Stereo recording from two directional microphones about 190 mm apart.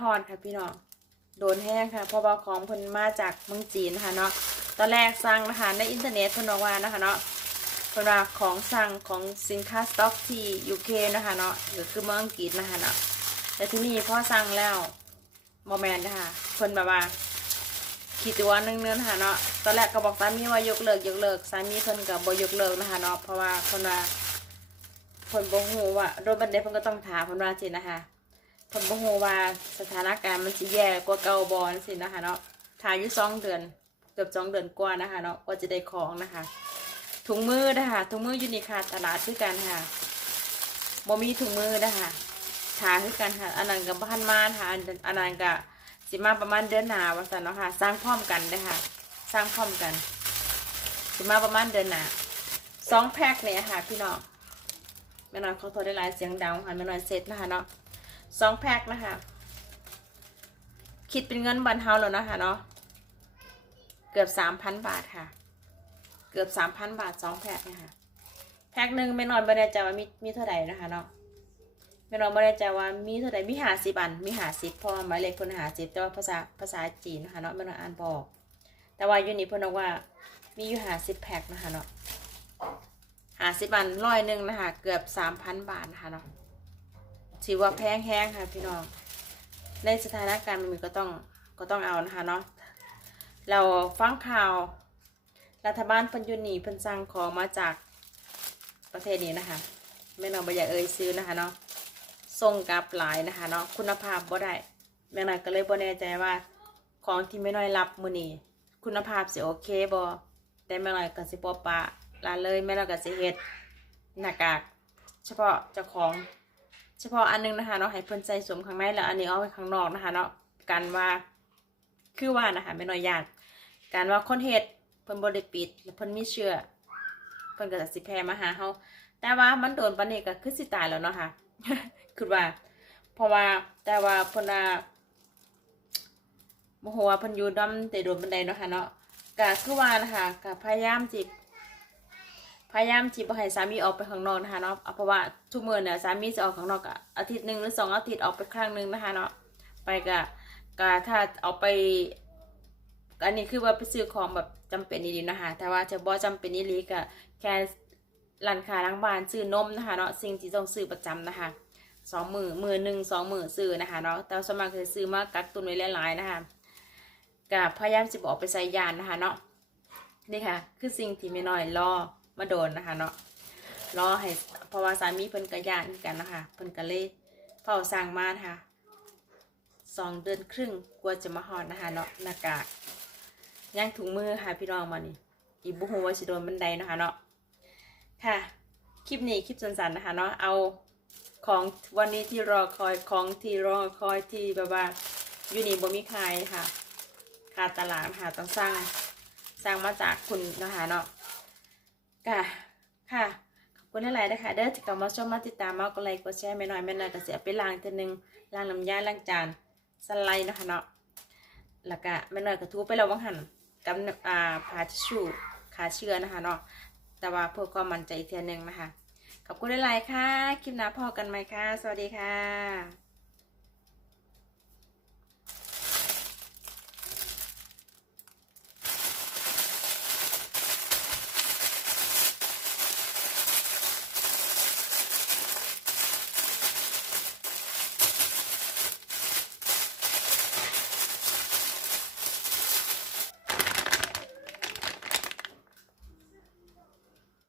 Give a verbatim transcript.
ทอดค่ะพี่น้องโดนแห้งค่ะเพราะว่าของเพิ่นมาจากเมืองจีนนะคะเนาะตอนแรกสั่งนะคะในอินเทอร์เน็ตเพิ่นบอกว่านะคะเนาะเพิ่นว่าของสั่งของสินค้าสต็อกที่ ยู เค นะคะเนาะหรือคือเมืองอังกฤษนะคะเนาะแต่ที่นี่พอสั่งแล้วโมแมนนะคะเพิ่นแบบว่าขีดตัวนึงเนื้อนะคะเนาะตอนแรกก็บอกสามีว่ายกเลิกยกเลิกสามีเพิ่นก็บ่ยกเลิกนะคะเนาะเพราะว่าเพิ่นว่าเพิ่นบ่ฮู้ว่าโดนบันไดเพิ่นก็ต้องถามเพิ่นว่าสินะคะเพิ่นบ่ฮู้ว่าสถานการณ์มันสิแย่กว่าเก่าบ่สินะคะเนาะถ่ายอยู่สองเดือนเกือบสองเดือนกว่านะคะเนาะก็จะได้ของนะคะถุงมือนะคะถุงมืออยู่นี่ค่ะตลาดคือกันค่ะบ่มีถุงมือนะคะถ่ายคือกันค่ะอันนั้นก็บ่ทันมาค่ะอันนั้นก็สิมาประมาณเดือนหน้าว่าซั่นเนาะค่ะสร้างพร้อมกันเด้อค่ะสร้างพร้อมกันสิมาประมาณเดือนหน้าสองแพ็คเนี่ยค่ะพี่น้องแม่น้อยขอโทษได้หลายเสียงดังค่ะแม่น้อยเสร็จนะคะเนาะสองแพ็คนะคะคิดเป็นเงินบ้านเฮาแล้วนะคะเนาะเกือบสามพันบาทค่ะเกือบสามพันบาทสองแพ็คนะคะแพ็คหนึ่งแม่น้อยไม่แน่ใจว่ามีมีเท่าไหร่นะคะเนาะแม่น้อยไม่แน่ใจว่ามีเท่าไหร่มีห้าสิบอันมีห้าสิบพอหมายเลขคนห้าสิบแต่ว่าภาษาภาษาจีนนะคะเนาะแม่น้อยอ่านบอกแต่ว่ายูนิเพิ่นบอกว่ามีอยู่ห้าสิบแพ็คนะคะเนาะห้าสิบอันร้อยหนึ่งนะคะเกือบสามพันบาทนะคะเนาะถือว่าแพงแห้งค่ะพี่น้องในสถานการณ์มันก็ต้องก็ต้องเอานะคะเนาะเราฟังข่าวรัฐบาลเพิ่นยูนีเพิ่นสั่งของมาจากประเทศนี้นะคะแม่น้อยบ่อยากเอ่ยซื้อนะคะเนาะส่งกลับหลายนะคะเนาะคุณภาพบ่ได้แม่น้อยก็เลยบ่แน่ใจว่าของที่แม่น้อยรับมื้อนี้คุณภาพสิโอเคบ่แต่แม่น้อยก็สิบ่ปะละเลยแม่น้อยก็สิเฮ็ดหน้ากากเฉพาะเจ้าของเฉพาะอันนึงนะคะเนาะให้เพิ่นใส่สวมข้างในแล้วอันนี้เอาไว้ข้างนอกนะคะเนาะกันว่าคือว่านะคะไม่น้อยอย่างการว่าคนเฮ็ดเพิ่นบ่ได้ปิดแล้วเพิ่นมีเชื้อเพิ่นก็จะสิแพร่มาหาเฮาแต่ว่ามันโดนปานนี้ก็คือสิตายแล้วเนาะค่ะ คือว่าเพราะว่าแต่ว่าเพิ่นว่าบ่ฮู้ว่าเพิ่นอยู่ดำแต่โดนปานใดเนาะค่ะเนาะก็คือว่านะคะก็พยายามจิพยายามจีบให้สามีออกไปข้างนอกนะคะเนาะเพราะว่าทุกมื้อเนี่ยสามีจะออกข้างนอกอาทิตย์หนึ่งหรือสองอาทิตย์ออกไปครั้งหนึ่งนะคะเนาะไปกะกะถ้าเอาไปอันนี้คือว่าไปซื้อของแบบจำเป็นดีๆนะคะแต่ว่าจะบ่จำเป็นนี่ลีกะแค่ร้านค้าล้างบ้านซื้อนมนะคะเนาะสิ่งที่ต้องซื้อประจำนะคะสองมือมือหนึ่งสองมือซื้อนะคะเนาะแต่สมัครคือซื้อมากักตุนไว้หลายๆนะคะกะพยายามจะออกไปใส่ยานนะคะเนาะนี่ค่ะคือสิ่งที่ไม่น้อยรอมาโดนนะคะเนาะรอให้เพราะว่าสามีเพิ่นกระยานกันนะคะเพิ่นกระเลยเฝ้าสั่งมาค่ะสองเดือนครึ่งกว่าจะมาฮอดนะคะเนาะหน้ากากย่างถุงมือค่ะพี่น้องมานี่อีบุหัวสิโดนบันไดนะคะเนาะค่ะคลิปนี้คลิปสั้นๆนะคะเนาะเอาของวันนี้ที่รอคอยของที่รอคอยที่แบบว่ายูนิบ่มีขายค่ะขาดตลาดค่ะต้องสร้างสร้างมาจากคุณนะคะเนาะค่ะค่ะขอบคุณหลายๆนะคะเด้อที่เข้ามาชมมาติดตามมากดไลค์กดแชร์ไม่น้อยไม่น้อยก็เสียไปล้างทีนึงล้างน้ำยาล้างจานสไลด์นะคะเนาะแล้วก็ไม่น้อยก็ทูไปแล้ววังหันกับอ่าผ้าทิชชู่ขาเชื้อนะคะเนาะแต่ว่าเพื่อความมั่นใจอีกทีนึงนะคะขอบคุณหลายๆค่ะคลิปหน้าพอกันไหมค่ะสวัสดีค่ะ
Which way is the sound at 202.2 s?
Centre (ahead or behind).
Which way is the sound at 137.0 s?
5° left (ahead or behind).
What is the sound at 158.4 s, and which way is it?
A woman's voice, 5° left (ahead or behind).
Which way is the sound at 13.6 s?
Centre (ahead or behind).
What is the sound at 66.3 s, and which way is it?
Speech, 5° left (ahead or behind).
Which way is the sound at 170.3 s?
5° left (ahead or behind).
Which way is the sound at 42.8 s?
5° left (ahead or behind).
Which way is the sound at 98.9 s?
Centre (ahead or behind).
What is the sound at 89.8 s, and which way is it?
A woman's voice, centre (ahead or behind).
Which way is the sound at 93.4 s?
5° left (ahead or behind).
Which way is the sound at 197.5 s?
5° left (ahead or behind).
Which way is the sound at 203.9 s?
5° left (ahead or behind).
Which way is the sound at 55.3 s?
Centre (ahead or behind).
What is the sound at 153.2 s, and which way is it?
A woman's voice, 5° left (ahead or behind).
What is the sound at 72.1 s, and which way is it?
A woman's voice, 5° right (ahead or behind).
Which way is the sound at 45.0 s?
Centre (ahead or behind).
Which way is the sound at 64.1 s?
5° left (ahead or behind).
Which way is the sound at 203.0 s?
Centre (ahead or behind).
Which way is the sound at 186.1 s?
5° left (ahead or behind).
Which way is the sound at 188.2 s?
Centre (ahead or behind).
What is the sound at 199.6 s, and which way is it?
Speech, 5° left (ahead or behind).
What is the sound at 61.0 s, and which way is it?
Speech, 5° left (ahead or behind).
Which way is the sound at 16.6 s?
Centre (ahead or behind).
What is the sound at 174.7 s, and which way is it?
A woman's voice, centre (ahead or behind).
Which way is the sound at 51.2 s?
5° left (ahead or behind).